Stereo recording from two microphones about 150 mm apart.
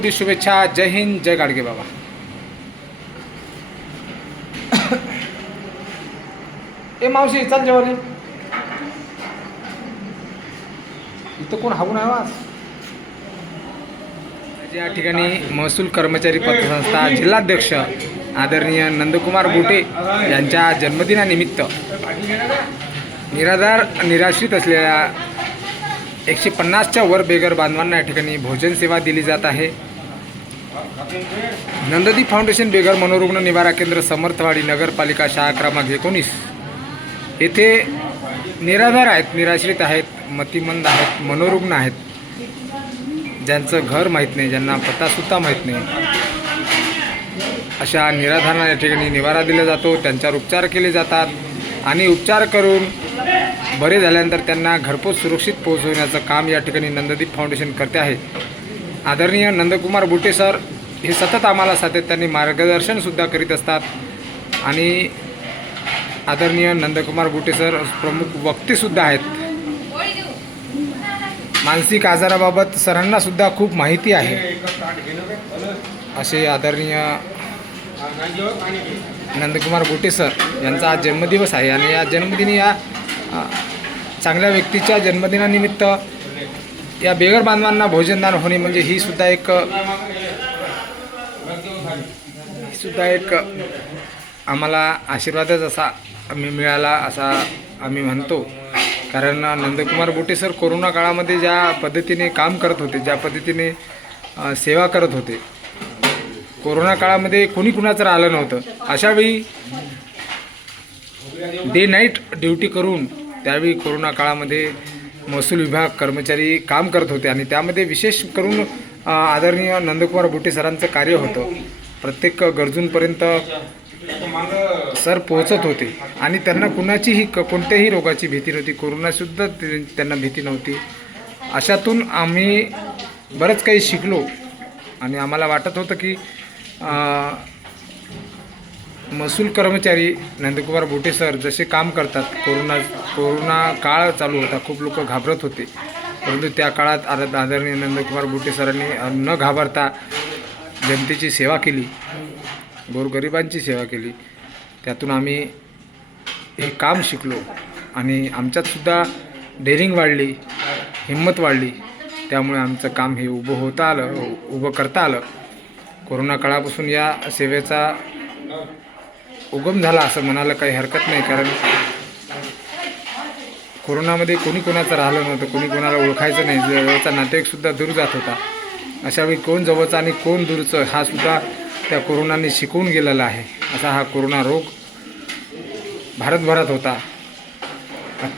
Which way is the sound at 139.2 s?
15° left (ahead or behind).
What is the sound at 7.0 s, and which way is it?
A man's voice, 30° left (ahead or behind).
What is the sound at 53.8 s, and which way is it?
A man's voice, 10° left (ahead or behind).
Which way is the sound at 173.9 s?
5° left (ahead or behind).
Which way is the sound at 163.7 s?
15° left (ahead or behind).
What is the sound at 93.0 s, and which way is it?
A man's voice, 10° left (ahead or behind).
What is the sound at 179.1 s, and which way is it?
Speech, 15° left (ahead or behind).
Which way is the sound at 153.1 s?
15° left (ahead or behind).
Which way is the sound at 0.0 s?
10° left (ahead or behind).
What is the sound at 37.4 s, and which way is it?
Speech, 10° left (ahead or behind).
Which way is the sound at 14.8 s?
10° left (ahead or behind).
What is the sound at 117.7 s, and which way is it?
A man's voice, 10° left (ahead or behind).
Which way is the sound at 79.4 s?
25° left (ahead or behind).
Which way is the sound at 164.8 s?
10° left (ahead or behind).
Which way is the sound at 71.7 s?
10° left (ahead or behind).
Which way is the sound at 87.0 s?
35° left (ahead or behind).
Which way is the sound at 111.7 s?
5° left (ahead or behind).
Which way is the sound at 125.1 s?
15° left (ahead or behind).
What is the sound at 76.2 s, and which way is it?
Speech, 25° left (ahead or behind).